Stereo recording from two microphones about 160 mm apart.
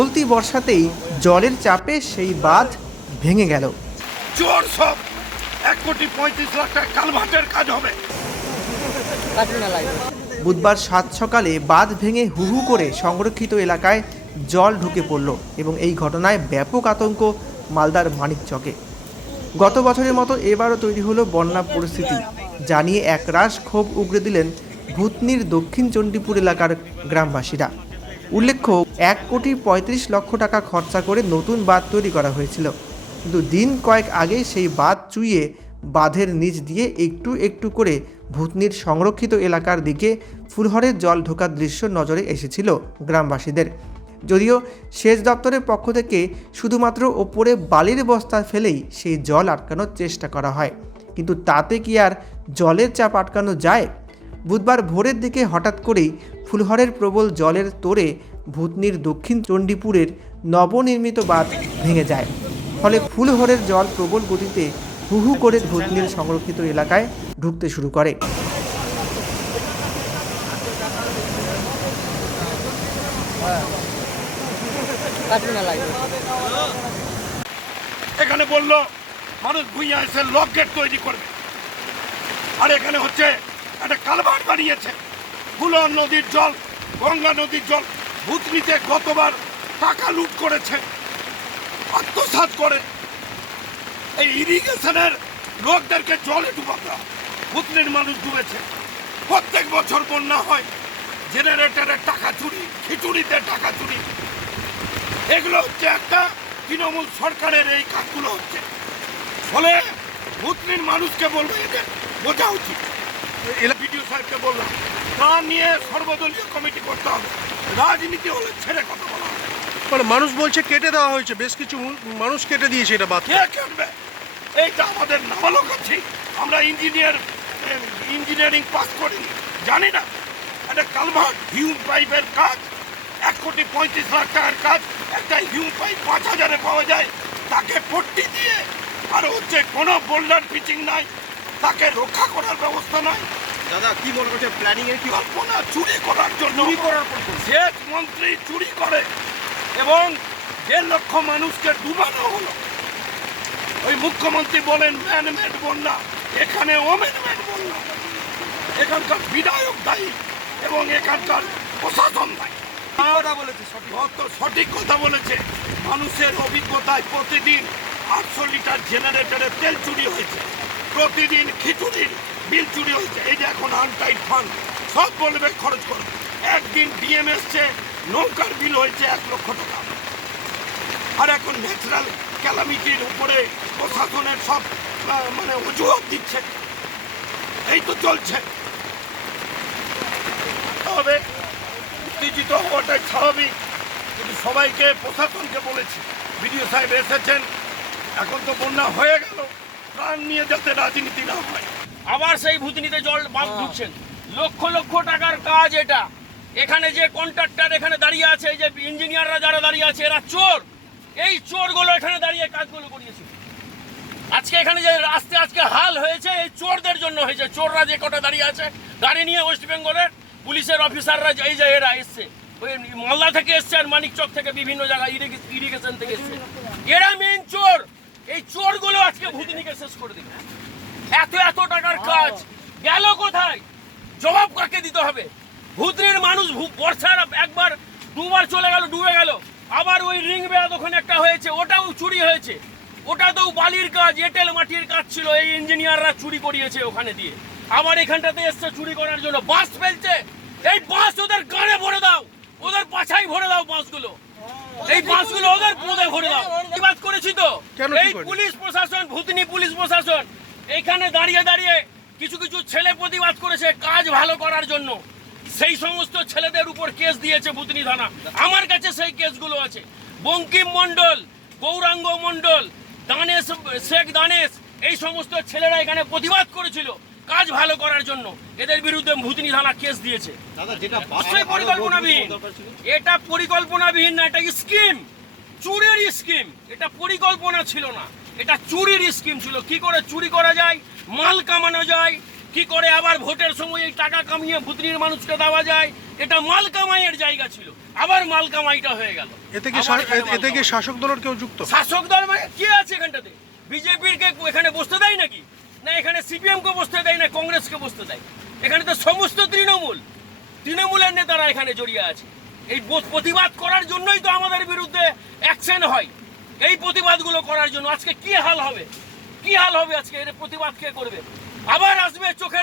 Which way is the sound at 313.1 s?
20° right (ahead or behind).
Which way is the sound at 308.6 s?
15° right (ahead or behind).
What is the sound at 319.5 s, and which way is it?
Speech, 15° right (ahead or behind).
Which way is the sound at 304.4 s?
20° right (ahead or behind).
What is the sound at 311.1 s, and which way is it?
A man's voice, 20° right (ahead or behind).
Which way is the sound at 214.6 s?
15° right (ahead or behind).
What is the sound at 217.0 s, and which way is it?
Speech, 10° right (ahead or behind).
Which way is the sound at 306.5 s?
20° right (ahead or behind).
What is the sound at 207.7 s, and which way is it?
A man's voice, 15° right (ahead or behind).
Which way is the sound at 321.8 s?
15° right (ahead or behind).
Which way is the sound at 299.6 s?
10° right (ahead or behind).